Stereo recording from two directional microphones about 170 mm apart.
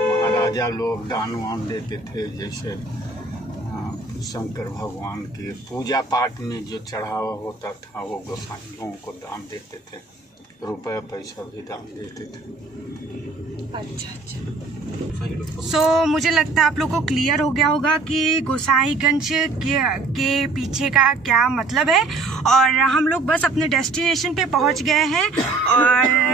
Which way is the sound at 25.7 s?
10° left (ahead or behind).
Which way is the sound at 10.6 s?
20° left (ahead or behind).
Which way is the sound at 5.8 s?
25° left (ahead or behind).